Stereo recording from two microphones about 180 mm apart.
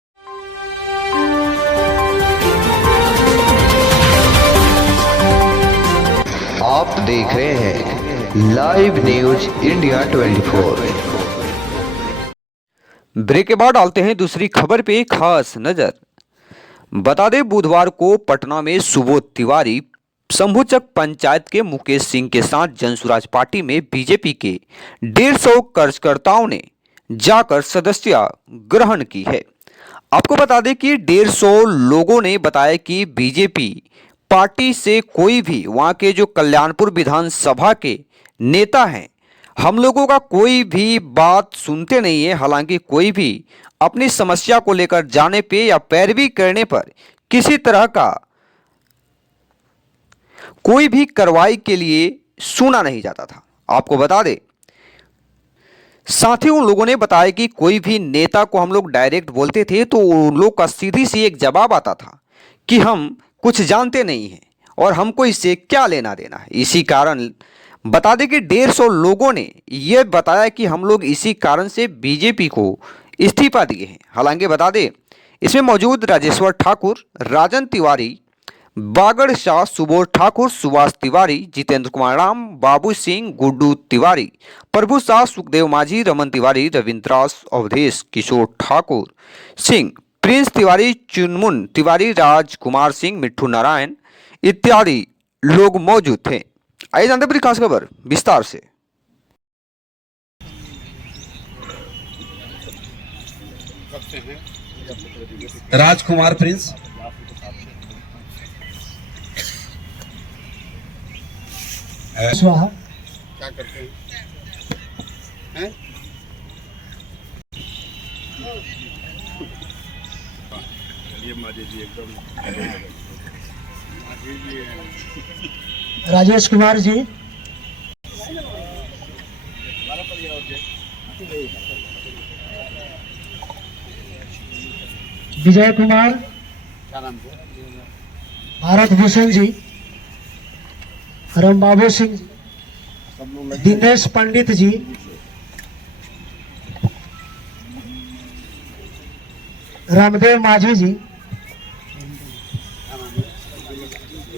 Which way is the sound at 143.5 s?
25° right (ahead or behind).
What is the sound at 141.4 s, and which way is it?
A man's voice, 25° right (ahead or behind).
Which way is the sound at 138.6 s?
30° right (ahead or behind).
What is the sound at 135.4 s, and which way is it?
A man's voice, 30° right (ahead or behind).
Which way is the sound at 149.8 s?
25° right (ahead or behind).